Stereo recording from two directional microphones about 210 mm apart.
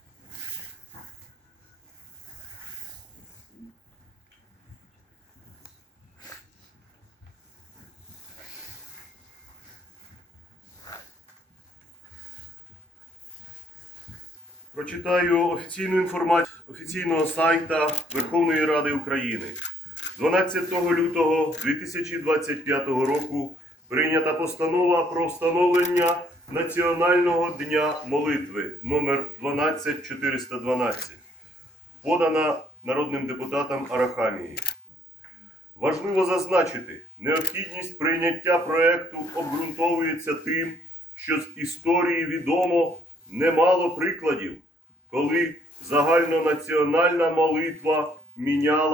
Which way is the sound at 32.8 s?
Centre (ahead or behind).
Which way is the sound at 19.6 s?
55° left (ahead or behind).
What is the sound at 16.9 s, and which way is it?
A man's voice, 5° left (ahead or behind).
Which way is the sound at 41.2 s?
5° right (ahead or behind).